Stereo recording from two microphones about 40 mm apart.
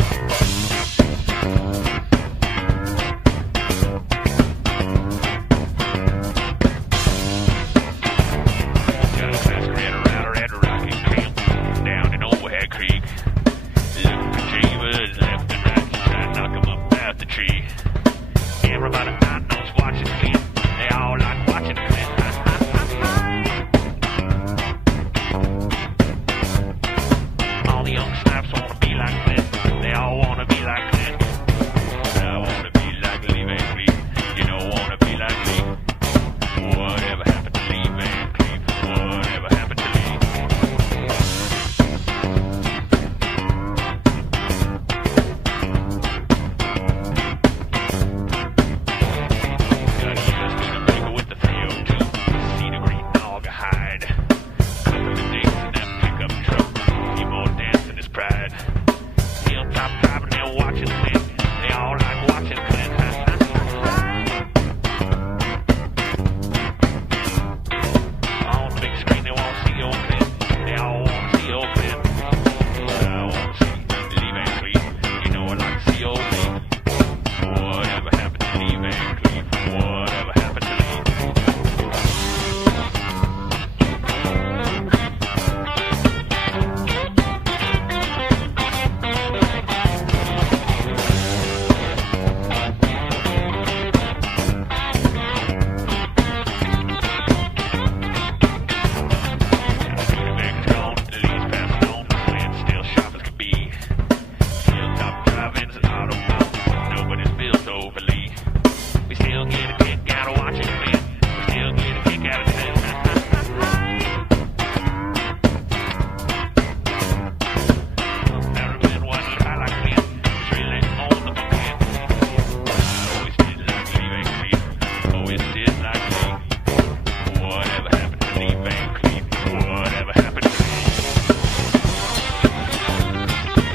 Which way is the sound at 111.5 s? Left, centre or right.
Centre.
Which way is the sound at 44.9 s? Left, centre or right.
Centre.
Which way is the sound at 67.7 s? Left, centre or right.
Left.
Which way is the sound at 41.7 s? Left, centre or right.
Left.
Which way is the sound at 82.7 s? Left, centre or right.
Left.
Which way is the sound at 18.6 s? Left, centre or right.
Centre.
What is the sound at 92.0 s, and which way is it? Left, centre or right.
Music, left.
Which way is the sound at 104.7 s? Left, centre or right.
Centre.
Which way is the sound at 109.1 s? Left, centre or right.
Left.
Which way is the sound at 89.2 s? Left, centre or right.
Centre.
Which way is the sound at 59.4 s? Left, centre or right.
Left.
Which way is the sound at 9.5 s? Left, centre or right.
Left.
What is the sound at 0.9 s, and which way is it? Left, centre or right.
Music, left.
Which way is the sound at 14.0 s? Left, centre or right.
Left.